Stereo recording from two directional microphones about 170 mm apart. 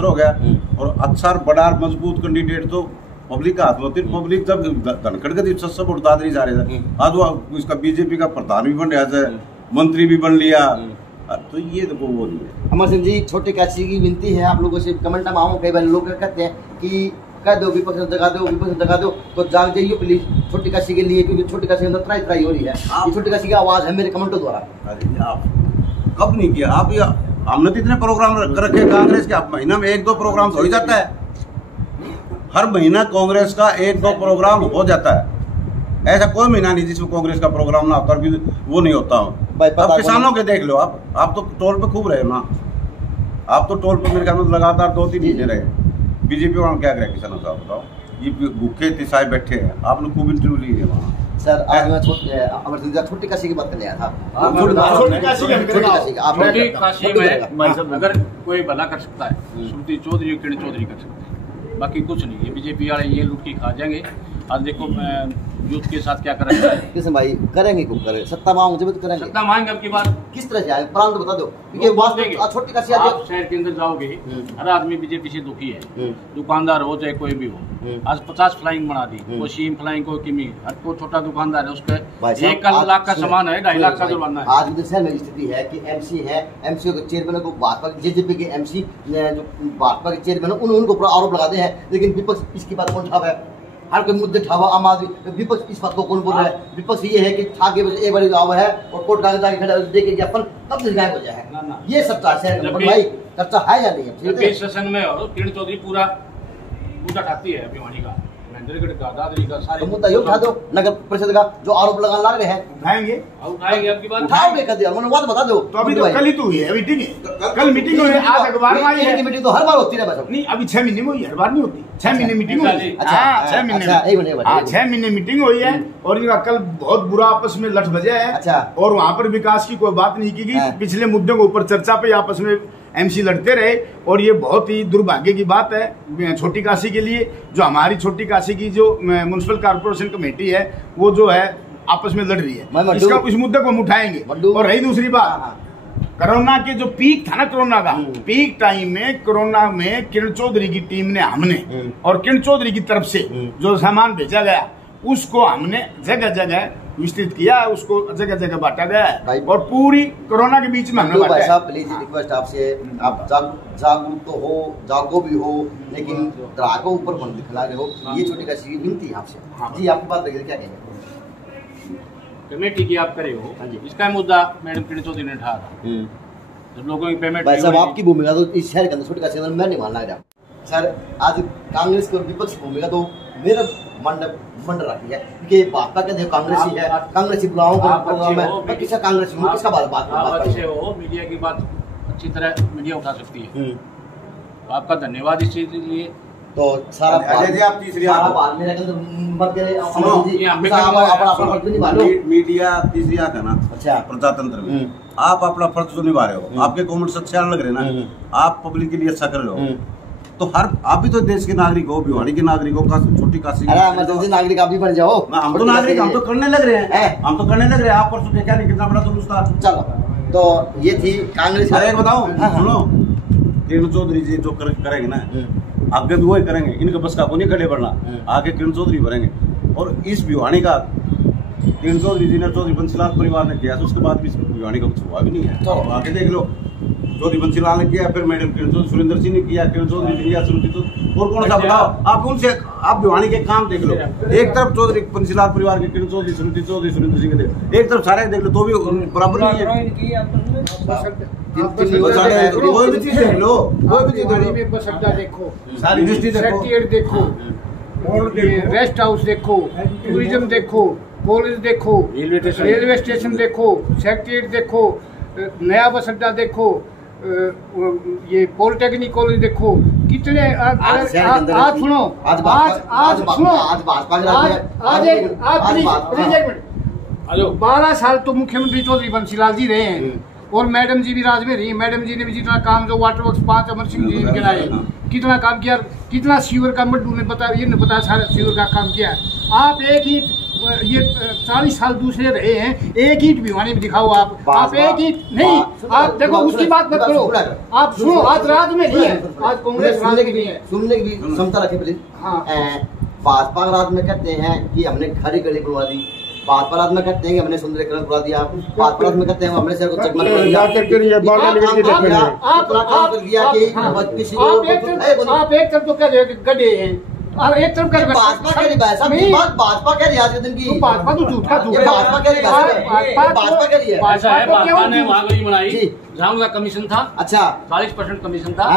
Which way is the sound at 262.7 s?
5° right (ahead or behind).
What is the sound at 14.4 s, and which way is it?
A man's voice, 25° right (ahead or behind).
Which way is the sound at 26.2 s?
Centre (ahead or behind).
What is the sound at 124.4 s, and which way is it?
A man's voice, 10° left (ahead or behind).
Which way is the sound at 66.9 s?
45° right (ahead or behind).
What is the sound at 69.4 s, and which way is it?
A man's voice, 10° left (ahead or behind).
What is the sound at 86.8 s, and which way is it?
A man's voice, 15° right (ahead or behind).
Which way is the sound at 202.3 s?
10° left (ahead or behind).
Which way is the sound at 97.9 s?
15° right (ahead or behind).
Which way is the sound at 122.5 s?
Centre (ahead or behind).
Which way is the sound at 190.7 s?
15° left (ahead or behind).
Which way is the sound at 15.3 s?
15° right (ahead or behind).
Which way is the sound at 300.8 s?
15° right (ahead or behind).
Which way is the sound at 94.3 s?
10° right (ahead or behind).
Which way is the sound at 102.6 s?
5° left (ahead or behind).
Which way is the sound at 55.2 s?
40° left (ahead or behind).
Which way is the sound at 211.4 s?
Centre (ahead or behind).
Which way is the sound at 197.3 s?
20° right (ahead or behind).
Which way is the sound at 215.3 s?
10° left (ahead or behind).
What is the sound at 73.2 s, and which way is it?
A man's voice, 15° left (ahead or behind).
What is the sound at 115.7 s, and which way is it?
Speech, 15° left (ahead or behind).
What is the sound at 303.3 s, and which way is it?
A man's voice, 15° right (ahead or behind).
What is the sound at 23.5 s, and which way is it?
A man's voice, 15° right (ahead or behind).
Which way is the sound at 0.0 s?
Centre (ahead or behind).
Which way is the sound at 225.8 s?
5° right (ahead or behind).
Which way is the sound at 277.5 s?
10° left (ahead or behind).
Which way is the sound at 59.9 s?
Centre (ahead or behind).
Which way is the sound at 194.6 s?
5° left (ahead or behind).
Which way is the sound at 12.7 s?
40° right (ahead or behind).